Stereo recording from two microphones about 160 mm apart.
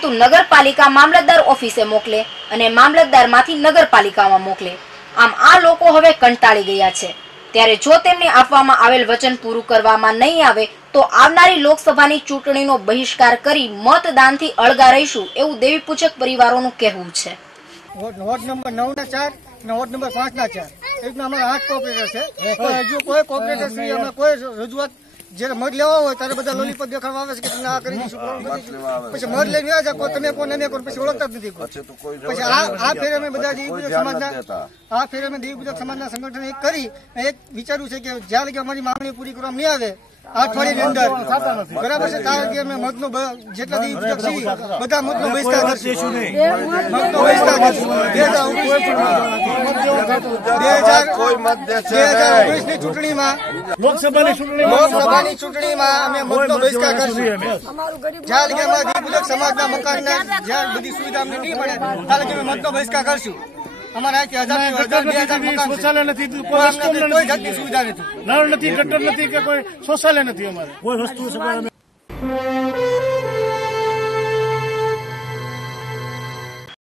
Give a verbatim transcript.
તો નગરપાલિકા મામલતદાર ઓફિસે મોકલે અને મામલતદારમાંથી નગરપાલિકામાં મોકલે. આમ આ લોકો હવે કંટાળી ગયા છે. ત્યારે જો તેમને આપવામાં આવેલ વચન પૂરું કરવામાં નહીં આવે તો આવનારી લોકસભાની ચૂંટણીનો બહિષ્કાર કરી મતદાનથી અળગા રહીશું એવું દેવી પૂજક પરિવારોનું કહેવું છે. વોર્ડ નંબર નવ ના ચાર અને વોર્ડ નંબર પાંચ ના ચાર એક અમારા આઠ કોર્પોરેટર છે. હજુ કોઈ કોર્પોરેટર શ્રી અમે કોઈ રજૂઆત જયારે મત લેવા હોય ત્યારે બધા લોલીપોપ દેખાડવા આવે છે કે તમે આ કરી દઈશું, પછી મત લઈને આવ્યા છે તમે કોણ અમે કોણ પછી ઓળખતા જ નથી. પછી આ આ ફેર અમે બધા દેવી પૂજક સમાજના આ ફેર અમે દેવી પૂજક સમાજના સંગઠન એક કરી એક વિચાર્યું છે કે જ્યાં લગી અમારી માંગણી પૂરી કરવામાં નહીં આવે અઠવાડિયાની અંદર બરાબર છે ત્યાં લગી અમે મતનો જેટલા દેવી પૂજક છીએ બધા મતનો બહિષ્કાર કરશું. મતનો બહિષ્કાર કરશું. બે હજાર ઓગણીસ ની ચૂંટણીમાં લોકસભાની ચૂંટણી લોકસભાની ચૂંટણીમાં અમે મતનો બહિષ્કાર કરશું. જ્યાં લગી અમારા દેવી પૂજક સમાજના મકાનના જ્યાં બધી સુવિધા અમને નહીં મળે ત્યાં લગી અમે મતનો બહિષ્કાર કરશું. અમારા કોઈ જાતની સુવિધા નથી, નળ નથી, ગટર નથી કે કોઈ શૌચાલય નથી, અમારે કોઈ વસ્તુ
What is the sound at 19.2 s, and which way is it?
Speech, centre (ahead or behind).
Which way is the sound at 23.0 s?
5° left (ahead or behind).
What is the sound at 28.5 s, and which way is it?
A man's voice, 20° left (ahead or behind).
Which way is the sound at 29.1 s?
Centre (ahead or behind).